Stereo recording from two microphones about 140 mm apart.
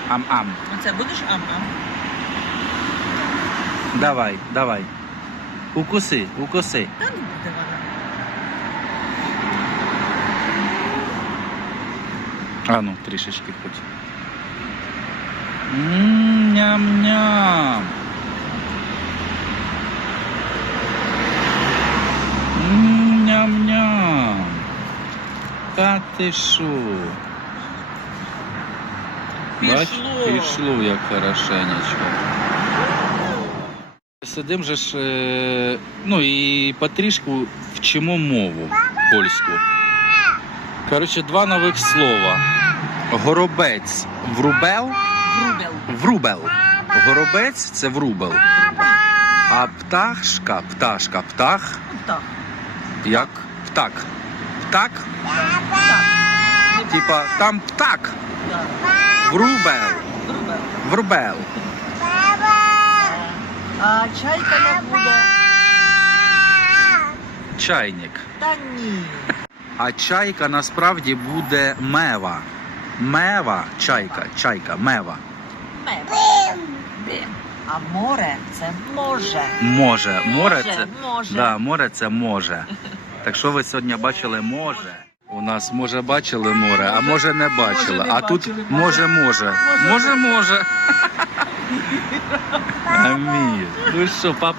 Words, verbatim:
Ам-ам. Оце будеш ам-ам? Давай, давай. Укуси, укуси. Та не буде вона. А ну, трішечки хоч. Ням-ням. Ням-ням. Та ти шо? Пішло. Бач, пішло як хорошенечко. Сидим же ж, ну і потрішку вчимо мову польську. Коротше, два нових слова. Горобець врубел. Врубел. Врубел. Горобець – це врубел. А пташка, пташка, птах. Птах. Як? Птак. Птак? Птак. Типа там птак. Врубел. Врубел. А чайка не буде. Чайник. Та ні. А чайка насправді буде мева. Мева, чайка, чайка, мева. Мева. Бім. А море це може. Може, море це, може. Да, море це може. Так що ви сьогодні бачили може? У нас може бачили море, а може не бачили. Може, не а тут бачили, може, може. Може, може. Амір. Ну що, папа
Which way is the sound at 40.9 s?
50° left (ahead or behind).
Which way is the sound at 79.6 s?
45° right (ahead or behind).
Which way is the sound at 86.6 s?
25° left (ahead or behind).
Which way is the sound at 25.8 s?
50° right (ahead or behind).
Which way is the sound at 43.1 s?
25° left (ahead or behind).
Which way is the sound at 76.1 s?
35° right (ahead or behind).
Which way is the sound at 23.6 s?
45° right (ahead or behind).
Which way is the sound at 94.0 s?
5° right (ahead or behind).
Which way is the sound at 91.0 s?
15° left (ahead or behind).